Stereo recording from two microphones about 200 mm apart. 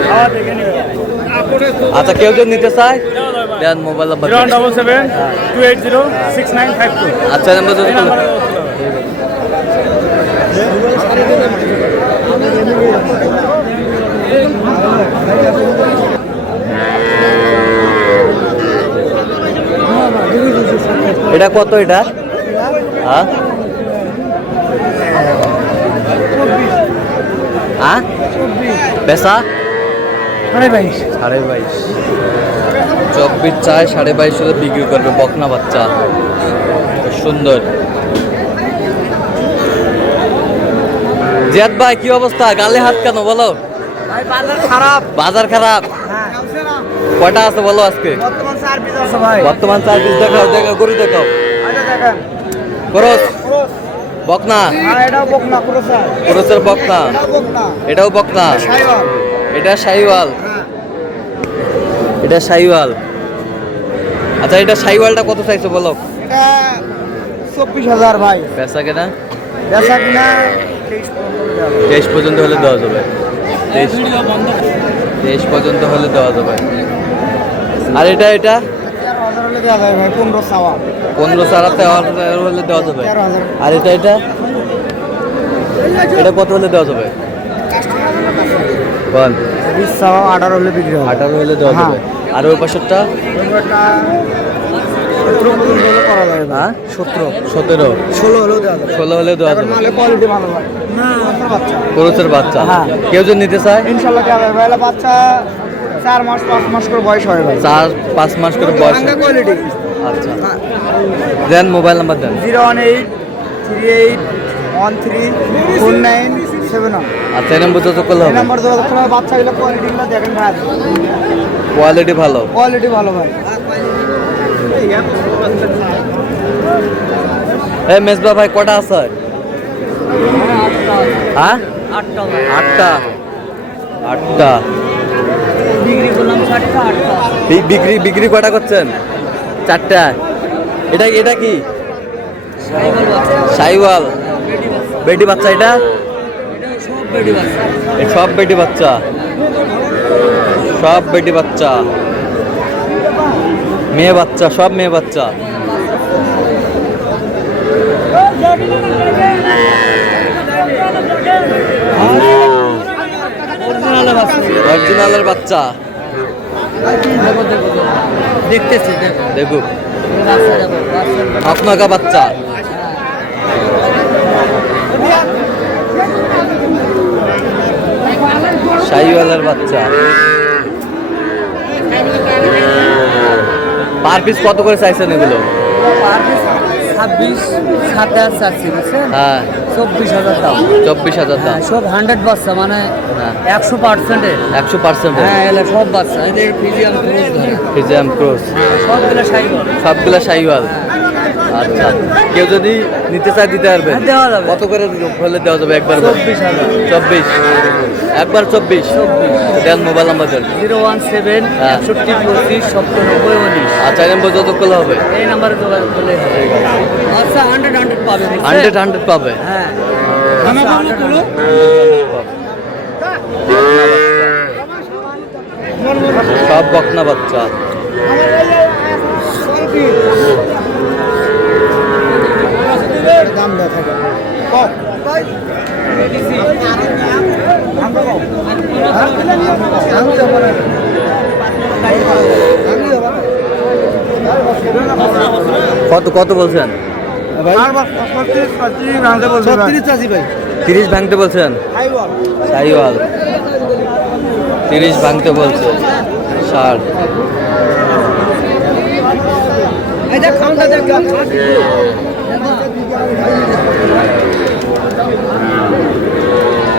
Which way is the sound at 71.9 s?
Centre (ahead or behind).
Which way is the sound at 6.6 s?
10° right (ahead or behind).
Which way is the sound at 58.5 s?
45° left (ahead or behind).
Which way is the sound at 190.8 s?
5° right (ahead or behind).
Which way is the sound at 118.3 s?
15° right (ahead or behind).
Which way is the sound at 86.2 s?
20° right (ahead or behind).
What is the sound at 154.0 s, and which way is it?
Speech, 10° right (ahead or behind).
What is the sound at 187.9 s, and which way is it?
Speech, 20° right (ahead or behind).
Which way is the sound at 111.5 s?
Centre (ahead or behind).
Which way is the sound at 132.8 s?
10° right (ahead or behind).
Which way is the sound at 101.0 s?
55° right (ahead or behind).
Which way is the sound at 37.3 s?
Centre (ahead or behind).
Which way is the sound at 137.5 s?
15° right (ahead or behind).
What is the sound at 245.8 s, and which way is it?
Speech, 15° right (ahead or behind).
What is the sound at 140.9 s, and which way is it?
A man's voice, 25° right (ahead or behind).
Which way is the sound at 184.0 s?
5° right (ahead or behind).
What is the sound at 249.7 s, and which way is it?
Speech, 45° left (ahead or behind).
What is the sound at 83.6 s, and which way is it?
Speech, 20° right (ahead or behind).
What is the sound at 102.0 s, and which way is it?
Speech, centre (ahead or behind).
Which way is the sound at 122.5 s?
20° left (ahead or behind).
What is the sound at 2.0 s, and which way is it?
A man's voice, 5° right (ahead or behind).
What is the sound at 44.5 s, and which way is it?
Speech, 5° right (ahead or behind).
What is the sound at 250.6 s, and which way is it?
Speech, 15° right (ahead or behind).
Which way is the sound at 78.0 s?
5° right (ahead or behind).